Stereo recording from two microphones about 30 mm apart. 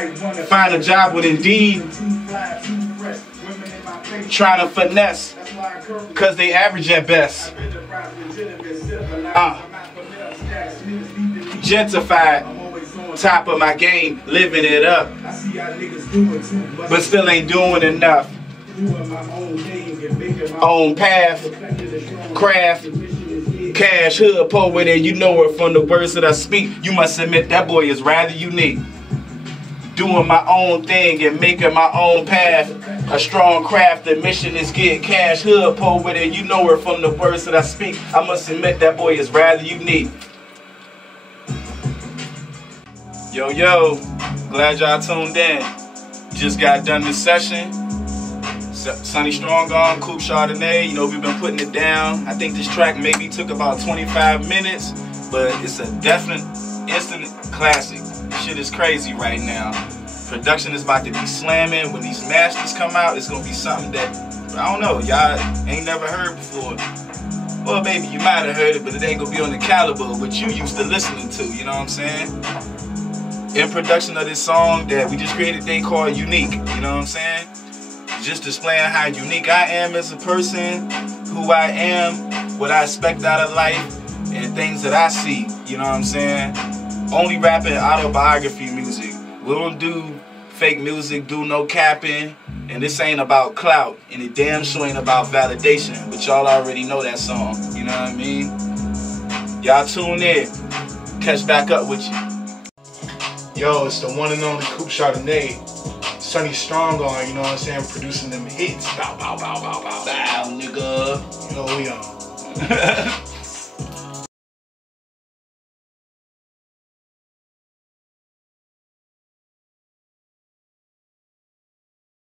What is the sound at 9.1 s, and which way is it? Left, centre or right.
Music, centre.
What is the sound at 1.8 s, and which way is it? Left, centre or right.
Music, left.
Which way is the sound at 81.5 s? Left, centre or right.
Centre.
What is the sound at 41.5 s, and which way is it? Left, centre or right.
Music, left.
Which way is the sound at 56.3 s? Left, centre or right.
Left.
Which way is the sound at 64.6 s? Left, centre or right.
Centre.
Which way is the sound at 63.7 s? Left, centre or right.
Left.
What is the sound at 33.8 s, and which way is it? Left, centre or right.
Speech, centre.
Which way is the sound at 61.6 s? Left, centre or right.
Centre.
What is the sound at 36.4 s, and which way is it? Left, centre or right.
Speech, centre.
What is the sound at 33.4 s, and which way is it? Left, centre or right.
Speech, centre.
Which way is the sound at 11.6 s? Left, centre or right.
Centre.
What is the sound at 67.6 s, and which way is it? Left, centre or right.
Speech, centre.